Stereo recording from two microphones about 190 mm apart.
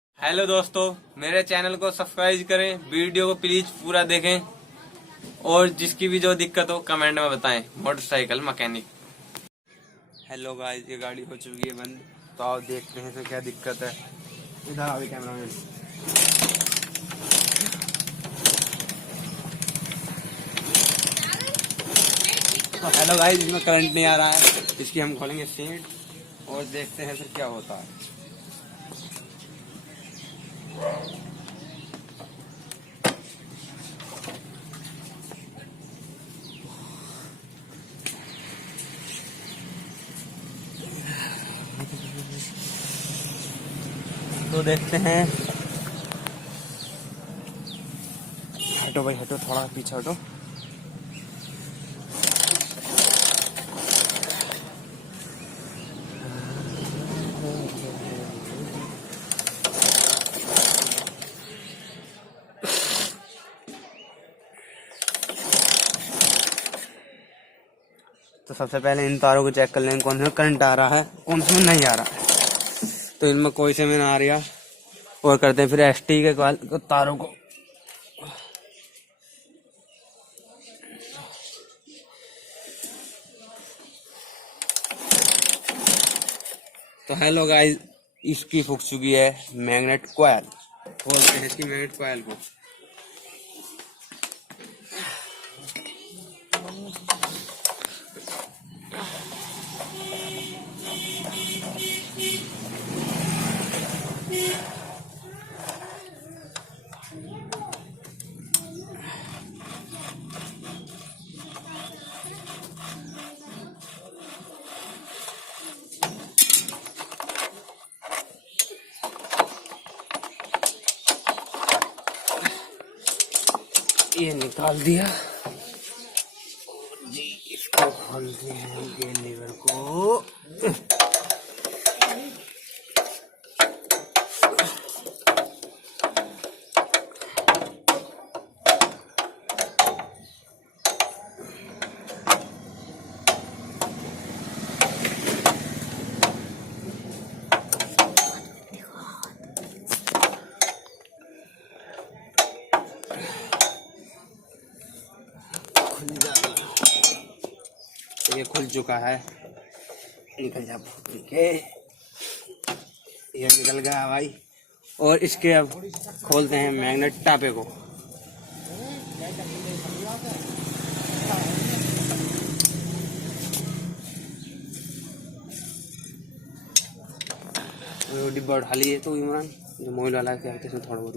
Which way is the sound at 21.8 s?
Centre (ahead or behind).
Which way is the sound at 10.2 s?
Centre (ahead or behind).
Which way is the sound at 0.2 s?
5° right (ahead or behind).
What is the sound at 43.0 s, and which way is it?
Spray, 35° left (ahead or behind).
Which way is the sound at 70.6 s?
30° left (ahead or behind).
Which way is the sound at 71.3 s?
10° left (ahead or behind).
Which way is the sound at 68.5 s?
10° left (ahead or behind).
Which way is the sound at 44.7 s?
15° left (ahead or behind).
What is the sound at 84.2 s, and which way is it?
Typing, 45° left (ahead or behind).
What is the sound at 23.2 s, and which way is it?
Speech, 25° left (ahead or behind).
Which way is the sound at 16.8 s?
Centre (ahead or behind).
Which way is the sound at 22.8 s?
Centre (ahead or behind).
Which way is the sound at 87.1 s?
50° left (ahead or behind).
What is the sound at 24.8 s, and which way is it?
Speech, 20° left (ahead or behind).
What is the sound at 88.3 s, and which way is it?
Speech, 35° left (ahead or behind).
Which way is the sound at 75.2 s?
20° left (ahead or behind).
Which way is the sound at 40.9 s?
45° left (ahead or behind).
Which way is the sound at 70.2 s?
5° left (ahead or behind).